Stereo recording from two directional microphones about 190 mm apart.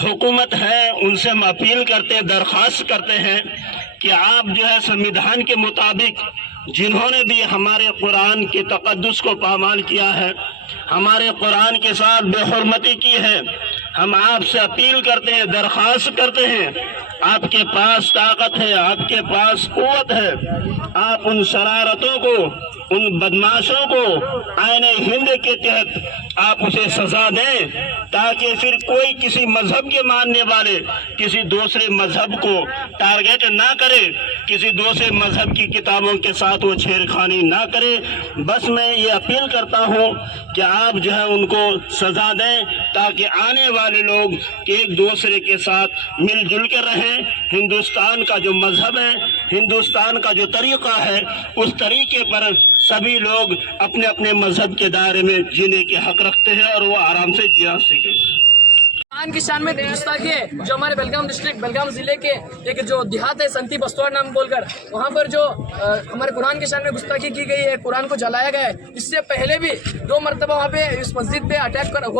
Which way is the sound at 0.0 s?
60° left (ahead or behind).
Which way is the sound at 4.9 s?
55° left (ahead or behind).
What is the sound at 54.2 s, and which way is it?
A man's voice, 60° left (ahead or behind).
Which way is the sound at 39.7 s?
45° left (ahead or behind).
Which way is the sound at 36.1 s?
50° left (ahead or behind).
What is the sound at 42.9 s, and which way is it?
Speech, 60° left (ahead or behind).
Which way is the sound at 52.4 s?
50° left (ahead or behind).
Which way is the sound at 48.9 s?
60° left (ahead or behind).